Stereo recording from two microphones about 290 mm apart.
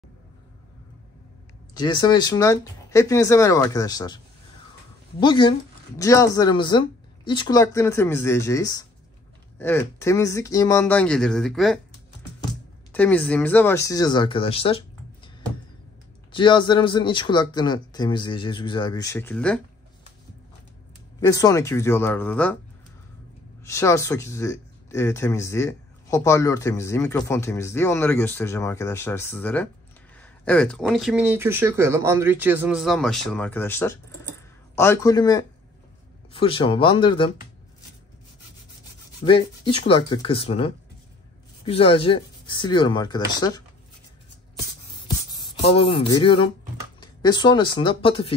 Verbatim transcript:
G S M Erişim'den hepinize merhaba arkadaşlar. Bugün cihazlarımızın iç kulaklarını temizleyeceğiz. Evet, temizlik imandan gelir dedik ve temizliğimize başlayacağız arkadaşlar. Cihazlarımızın iç kulaklarını temizleyeceğiz güzel bir şekilde. Ve sonraki videolarda da şarj soketi e, temizliği, hoparlör temizliği, mikrofon temizliği onları göstereceğim arkadaşlar sizlere. Evet, on iki mini'yi köşeye koyalım. Android cihazımızdan başlayalım arkadaşlar. Alkolümü fırçamı bandırdım. Ve iç kulaklık kısmını güzelce siliyorum arkadaşlar. Havamı veriyorum. Ve sonrasında Patifix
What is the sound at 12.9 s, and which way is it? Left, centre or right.
Speech, centre.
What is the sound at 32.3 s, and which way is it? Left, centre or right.
Speech, centre.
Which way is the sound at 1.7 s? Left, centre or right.
Centre.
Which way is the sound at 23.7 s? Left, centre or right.
Centre.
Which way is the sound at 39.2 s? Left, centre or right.
Centre.